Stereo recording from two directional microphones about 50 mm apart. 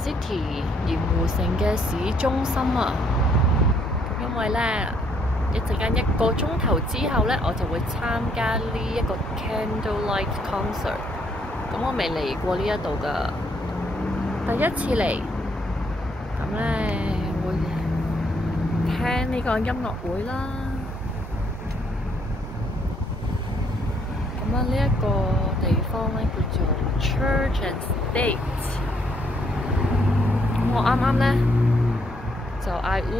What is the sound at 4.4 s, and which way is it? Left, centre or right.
Speech, centre.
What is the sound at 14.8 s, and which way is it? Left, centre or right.
Speech, right.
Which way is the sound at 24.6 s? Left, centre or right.
Centre.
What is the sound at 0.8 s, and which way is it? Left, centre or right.
Speech, centre.